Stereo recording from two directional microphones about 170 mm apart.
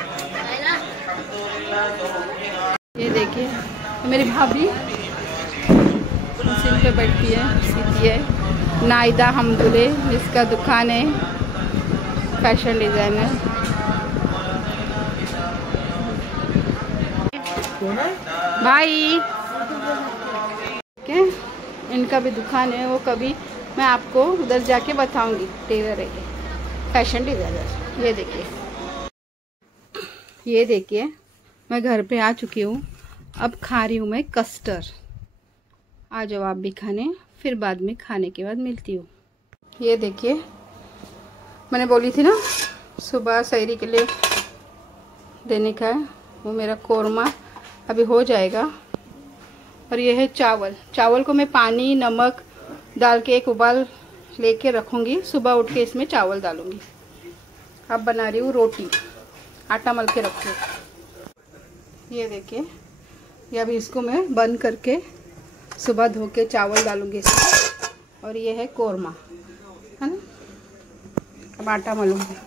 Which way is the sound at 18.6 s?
Centre (ahead or behind).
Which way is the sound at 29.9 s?
10° right (ahead or behind).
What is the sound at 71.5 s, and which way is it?
Speech, 5° left (ahead or behind).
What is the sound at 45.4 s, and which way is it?
A woman's voice, 10° left (ahead or behind).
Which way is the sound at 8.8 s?
10° left (ahead or behind).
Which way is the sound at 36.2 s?
5° right (ahead or behind).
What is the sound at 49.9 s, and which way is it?
Speech, 5° left (ahead or behind).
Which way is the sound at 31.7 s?
5° right (ahead or behind).